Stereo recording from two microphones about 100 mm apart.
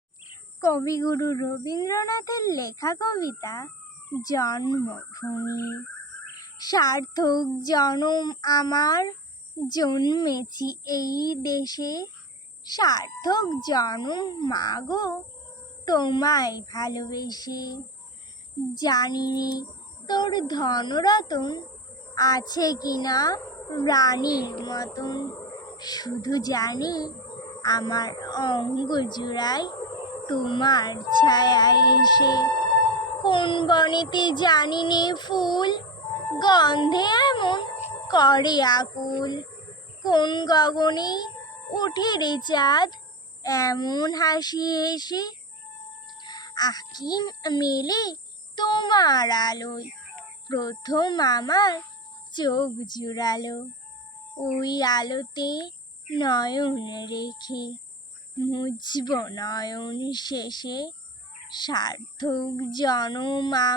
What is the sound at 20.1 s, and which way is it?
Speech, 45° left (ahead or behind).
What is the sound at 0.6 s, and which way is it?
Child singing, 30° left (ahead or behind).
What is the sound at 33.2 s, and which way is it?
Child singing, 55° left (ahead or behind).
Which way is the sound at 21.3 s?
45° left (ahead or behind).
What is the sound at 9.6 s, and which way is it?
Speech, 40° left (ahead or behind).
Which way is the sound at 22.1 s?
40° left (ahead or behind).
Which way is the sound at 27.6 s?
45° left (ahead or behind).